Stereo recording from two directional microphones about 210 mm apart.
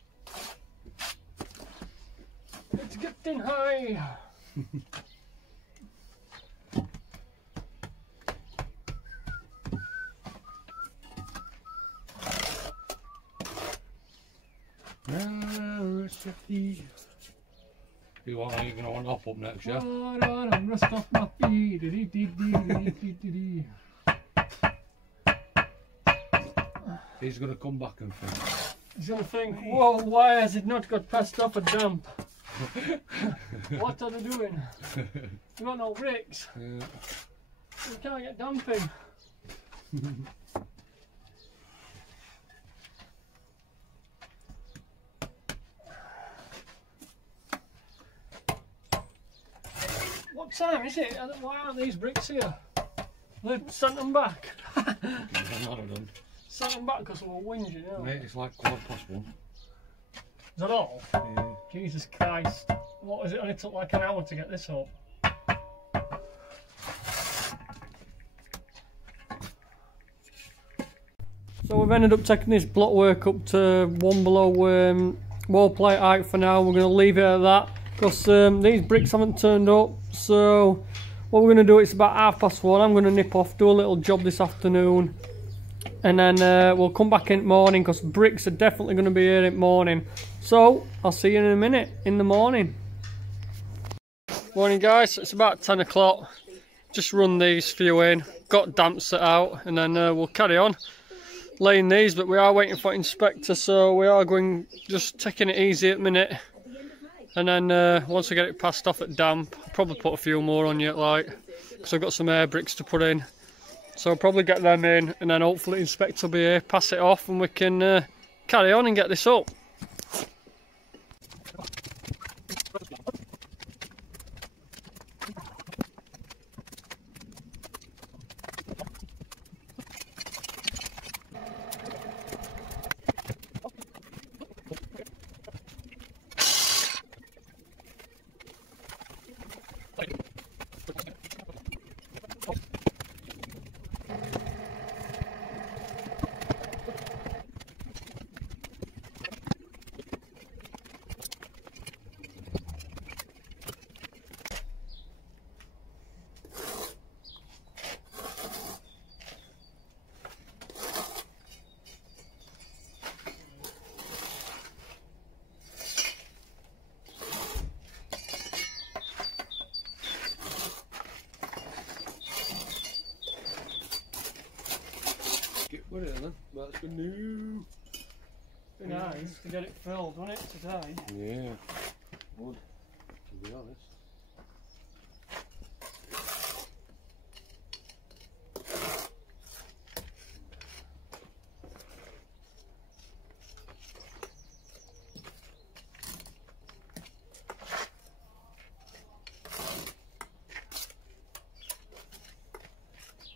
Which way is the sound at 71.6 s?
5° right (ahead or behind).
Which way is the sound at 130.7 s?
45° left (ahead or behind).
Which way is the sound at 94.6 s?
5° left (ahead or behind).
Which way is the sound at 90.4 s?
5° right (ahead or behind).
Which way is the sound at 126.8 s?
10° left (ahead or behind).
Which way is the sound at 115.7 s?
15° right (ahead or behind).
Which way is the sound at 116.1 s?
Centre (ahead or behind).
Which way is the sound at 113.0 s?
Centre (ahead or behind).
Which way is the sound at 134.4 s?
45° right (ahead or behind).